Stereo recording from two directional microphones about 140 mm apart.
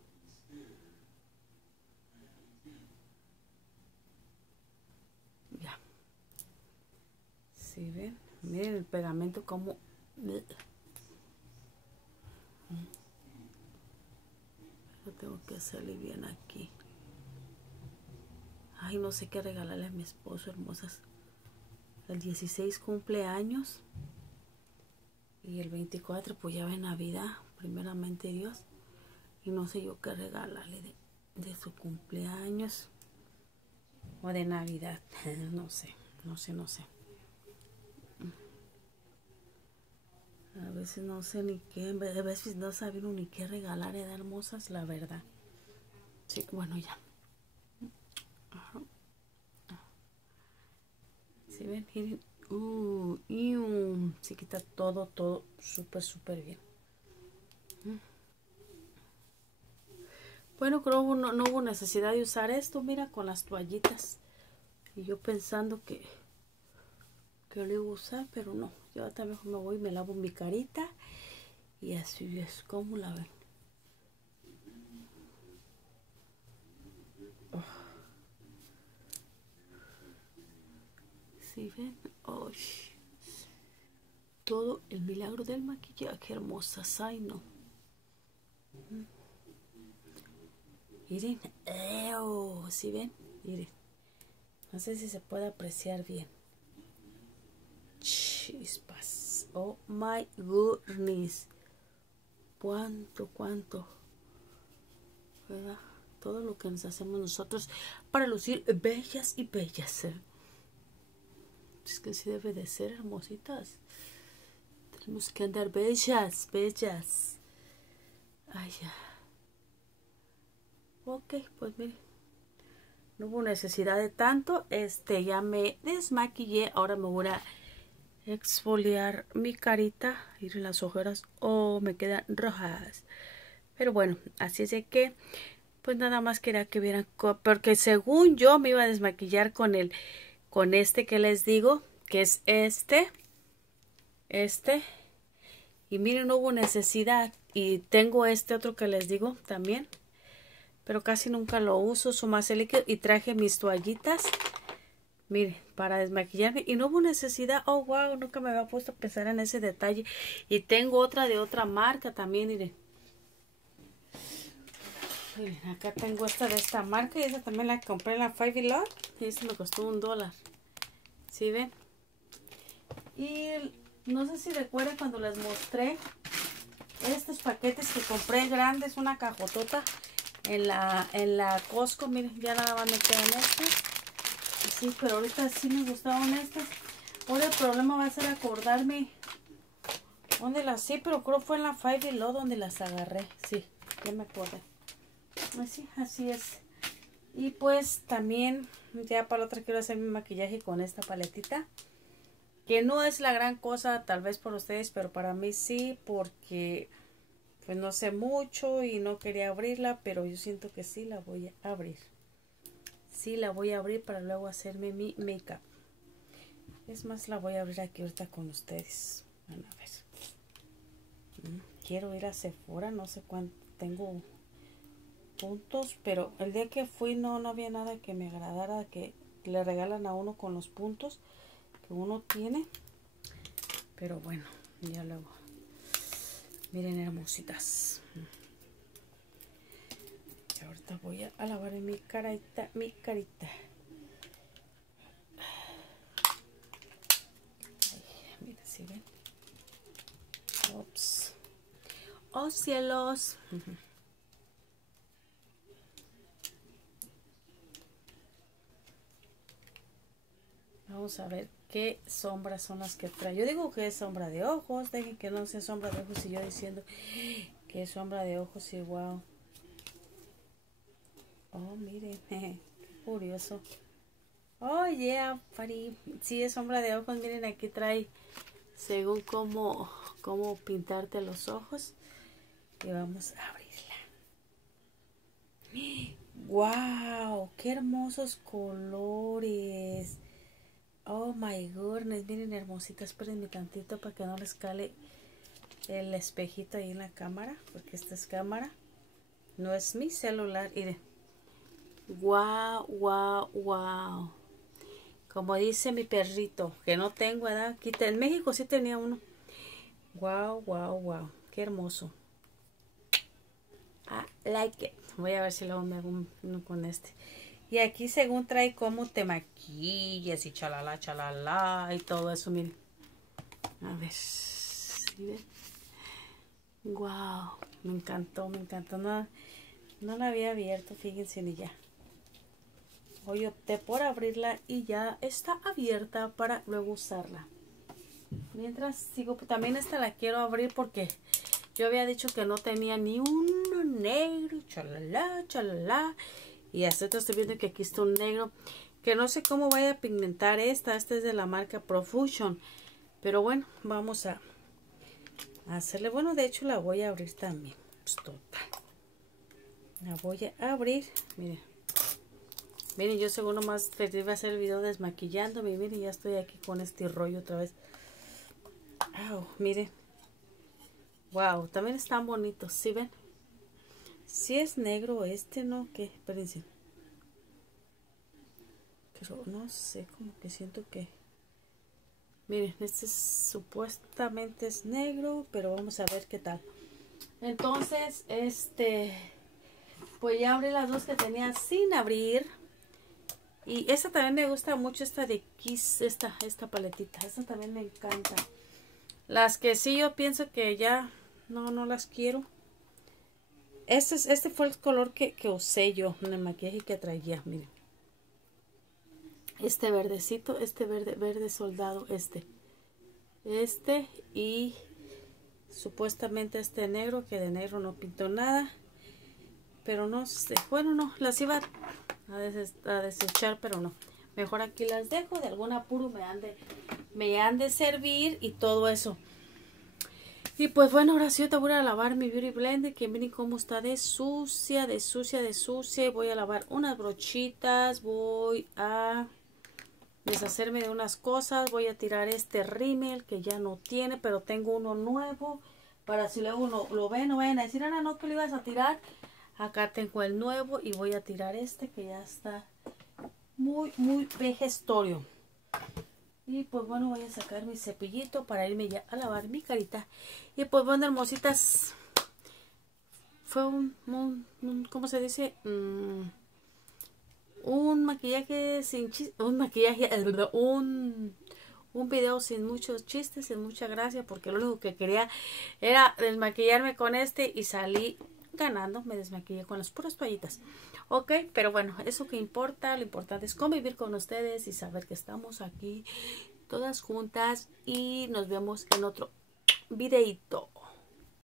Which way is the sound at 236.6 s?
20° right (ahead or behind).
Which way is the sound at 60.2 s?
15° right (ahead or behind).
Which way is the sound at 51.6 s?
15° right (ahead or behind).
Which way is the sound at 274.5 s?
20° right (ahead or behind).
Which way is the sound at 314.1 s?
25° right (ahead or behind).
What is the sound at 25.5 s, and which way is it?
Speech, 20° right (ahead or behind).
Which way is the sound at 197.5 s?
20° right (ahead or behind).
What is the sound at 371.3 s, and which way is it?
A woman's voice, 25° right (ahead or behind).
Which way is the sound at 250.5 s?
30° right (ahead or behind).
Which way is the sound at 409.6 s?
30° right (ahead or behind).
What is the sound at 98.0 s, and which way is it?
Whispering, 30° right (ahead or behind).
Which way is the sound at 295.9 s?
20° right (ahead or behind).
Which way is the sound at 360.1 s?
25° right (ahead or behind).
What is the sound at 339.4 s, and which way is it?
Speech, 20° right (ahead or behind).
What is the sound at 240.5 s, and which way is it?
Speech, 20° right (ahead or behind).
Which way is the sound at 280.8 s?
25° right (ahead or behind).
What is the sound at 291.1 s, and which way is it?
A woman's voice, 20° right (ahead or behind).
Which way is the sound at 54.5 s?
15° right (ahead or behind).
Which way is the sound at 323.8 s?
25° right (ahead or behind).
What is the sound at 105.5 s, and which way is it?
Speech, 30° right (ahead or behind).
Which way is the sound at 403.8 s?
25° right (ahead or behind).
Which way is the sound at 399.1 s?
15° right (ahead or behind).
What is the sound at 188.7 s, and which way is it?
Speech, 15° right (ahead or behind).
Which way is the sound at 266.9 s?
15° right (ahead or behind).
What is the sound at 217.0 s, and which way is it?
Speech, 20° right (ahead or behind).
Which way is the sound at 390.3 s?
30° right (ahead or behind).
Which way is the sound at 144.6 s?
20° right (ahead or behind).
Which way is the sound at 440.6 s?
25° right (ahead or behind).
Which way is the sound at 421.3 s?
25° right (ahead or behind).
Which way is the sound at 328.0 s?
20° right (ahead or behind).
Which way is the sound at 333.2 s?
20° right (ahead or behind).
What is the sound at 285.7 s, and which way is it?
A woman's voice, 20° right (ahead or behind).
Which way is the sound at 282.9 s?
20° right (ahead or behind).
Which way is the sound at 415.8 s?
25° right (ahead or behind).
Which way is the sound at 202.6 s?
20° right (ahead or behind).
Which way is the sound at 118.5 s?
10° right (ahead or behind).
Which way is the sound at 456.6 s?
20° right (ahead or behind).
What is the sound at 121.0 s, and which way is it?
Speech, 20° right (ahead or behind).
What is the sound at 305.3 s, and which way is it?
Speech, 20° right (ahead or behind).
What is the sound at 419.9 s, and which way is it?
Speech, 30° right (ahead or behind).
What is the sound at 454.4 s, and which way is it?
Speech, 20° right (ahead or behind).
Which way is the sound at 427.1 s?
45° right (ahead or behind).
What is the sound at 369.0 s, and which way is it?
Speech, 25° right (ahead or behind).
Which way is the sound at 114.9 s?
20° right (ahead or behind).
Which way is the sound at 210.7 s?
20° right (ahead or behind).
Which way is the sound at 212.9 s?
20° right (ahead or behind).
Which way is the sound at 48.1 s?
20° right (ahead or behind).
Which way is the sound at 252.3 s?
15° right (ahead or behind).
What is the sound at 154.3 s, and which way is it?
Typewriter, 35° right (ahead or behind).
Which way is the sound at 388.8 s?
30° right (ahead or behind).